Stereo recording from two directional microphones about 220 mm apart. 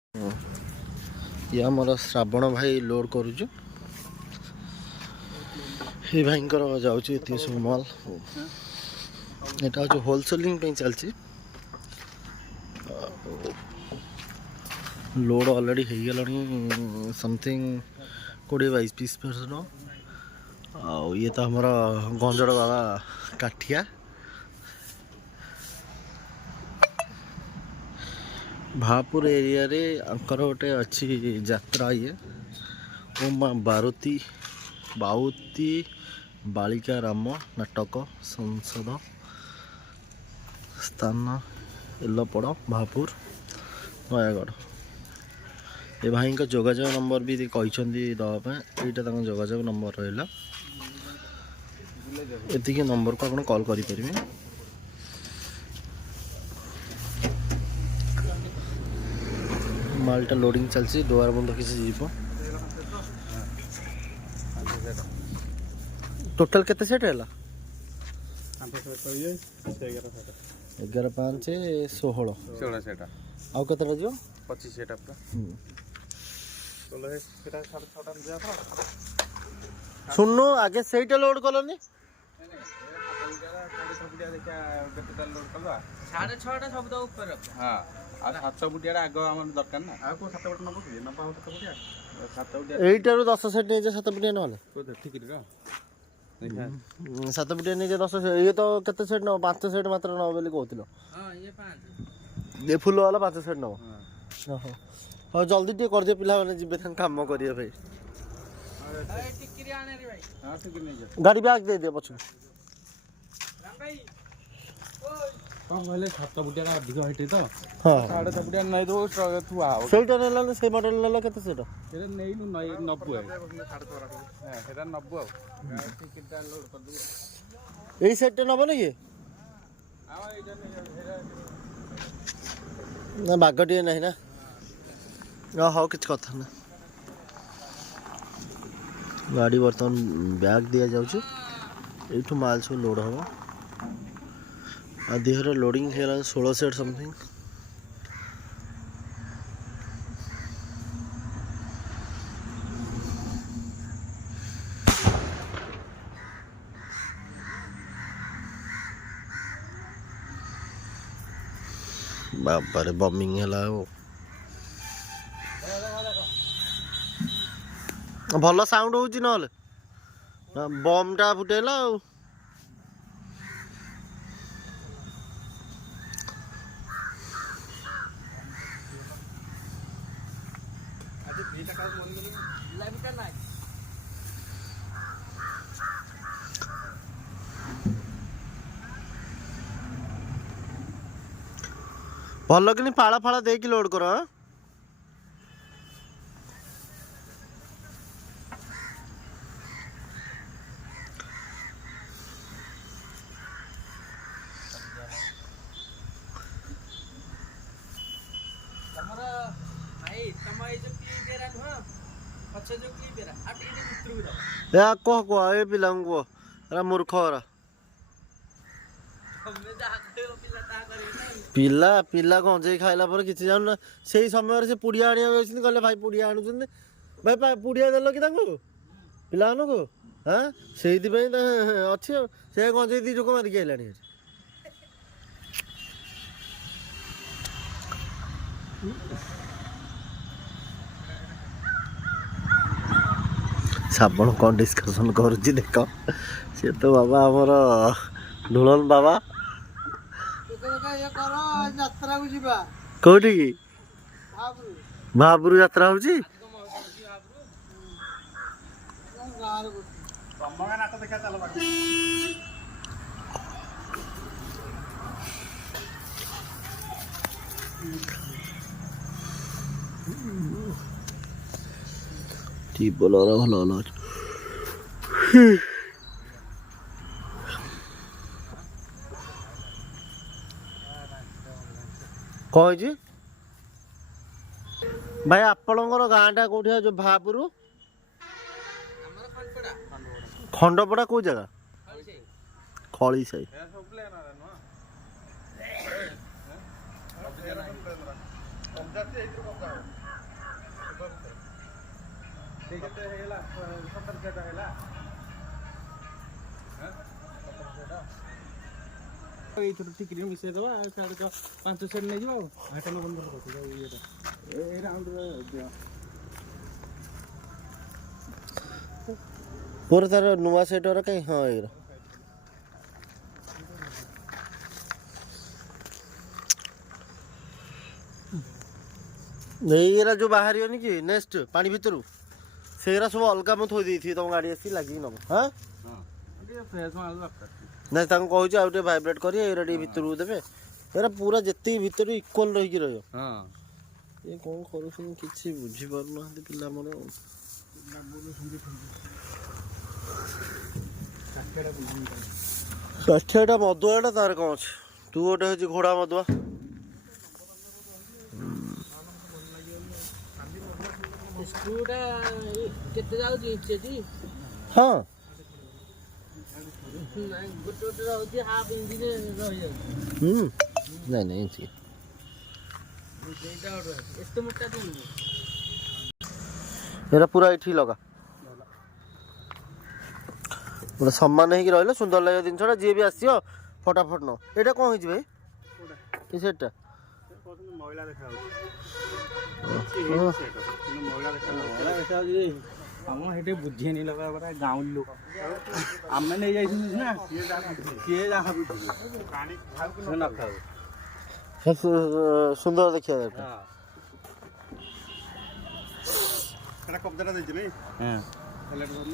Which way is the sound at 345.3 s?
15° right (ahead or behind).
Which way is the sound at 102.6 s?
5° right (ahead or behind).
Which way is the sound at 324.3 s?
40° left (ahead or behind).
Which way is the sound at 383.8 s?
70° left (ahead or behind).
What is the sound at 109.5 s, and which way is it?
Snake, 5° right (ahead or behind).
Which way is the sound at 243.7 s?
Centre (ahead or behind).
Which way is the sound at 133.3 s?
35° right (ahead or behind).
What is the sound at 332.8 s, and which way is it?
Speech, centre (ahead or behind).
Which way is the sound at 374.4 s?
50° left (ahead or behind).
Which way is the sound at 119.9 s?
35° right (ahead or behind).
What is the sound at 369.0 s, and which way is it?
Speech, 15° right (ahead or behind).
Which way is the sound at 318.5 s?
40° right (ahead or behind).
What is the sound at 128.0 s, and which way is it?
Speech, 40° right (ahead or behind).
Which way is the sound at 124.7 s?
15° right (ahead or behind).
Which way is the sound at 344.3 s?
30° right (ahead or behind).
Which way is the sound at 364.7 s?
35° right (ahead or behind).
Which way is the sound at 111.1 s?
25° right (ahead or behind).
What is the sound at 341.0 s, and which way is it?
Speech, 20° right (ahead or behind).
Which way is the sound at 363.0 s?
15° right (ahead or behind).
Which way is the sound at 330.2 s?
5° left (ahead or behind).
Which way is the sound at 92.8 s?
Centre (ahead or behind).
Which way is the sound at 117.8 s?
30° right (ahead or behind).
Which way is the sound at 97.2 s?
Centre (ahead or behind).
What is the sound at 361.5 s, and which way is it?
Speech, 45° left (ahead or behind).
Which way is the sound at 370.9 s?
25° right (ahead or behind).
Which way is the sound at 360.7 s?
40° left (ahead or behind).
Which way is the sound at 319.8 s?
40° right (ahead or behind).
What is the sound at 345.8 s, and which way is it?
Speech, 5° left (ahead or behind).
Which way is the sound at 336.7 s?
10° right (ahead or behind).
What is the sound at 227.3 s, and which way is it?
Speech, 40° right (ahead or behind).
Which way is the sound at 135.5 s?
15° right (ahead or behind).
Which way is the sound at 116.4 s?
60° right (ahead or behind).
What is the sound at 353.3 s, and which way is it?
A man's voice, 15° right (ahead or behind).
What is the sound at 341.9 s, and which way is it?
Speech, 30° right (ahead or behind).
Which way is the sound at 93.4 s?
25° right (ahead or behind).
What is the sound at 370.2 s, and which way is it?
Speech, 40° right (ahead or behind).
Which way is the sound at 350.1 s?
20° right (ahead or behind).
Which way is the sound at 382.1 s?
5° right (ahead or behind).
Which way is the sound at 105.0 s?
35° right (ahead or behind).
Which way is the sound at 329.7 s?
20° right (ahead or behind).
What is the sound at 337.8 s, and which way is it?
Speech, centre (ahead or behind).